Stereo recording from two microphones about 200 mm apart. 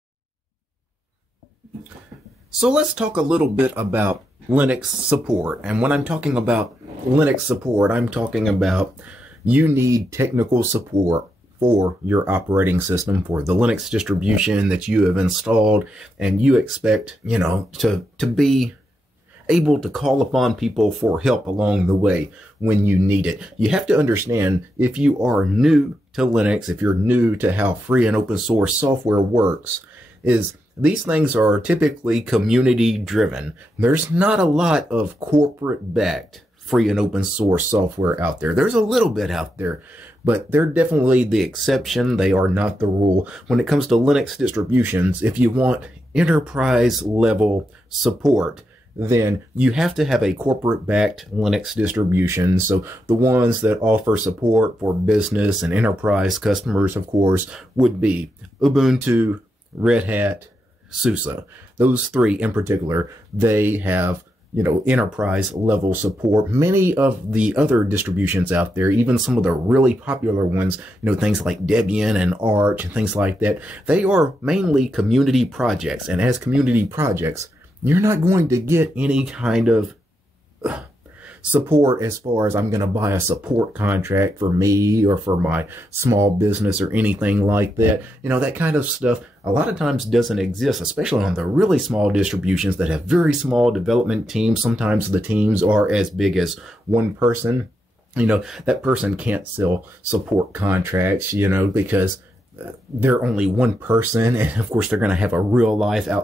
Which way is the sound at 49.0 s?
15° right (ahead or behind).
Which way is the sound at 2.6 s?
5° right (ahead or behind).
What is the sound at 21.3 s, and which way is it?
Speech, 5° right (ahead or behind).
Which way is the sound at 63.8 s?
10° right (ahead or behind).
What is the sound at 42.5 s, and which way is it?
Speech, 5° right (ahead or behind).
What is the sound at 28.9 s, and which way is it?
Speech, 15° right (ahead or behind).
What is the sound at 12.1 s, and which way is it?
Speech, 10° right (ahead or behind).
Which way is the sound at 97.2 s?
10° right (ahead or behind).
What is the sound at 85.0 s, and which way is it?
Speech, 15° right (ahead or behind).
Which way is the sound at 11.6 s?
25° right (ahead or behind).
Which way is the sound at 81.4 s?
10° right (ahead or behind).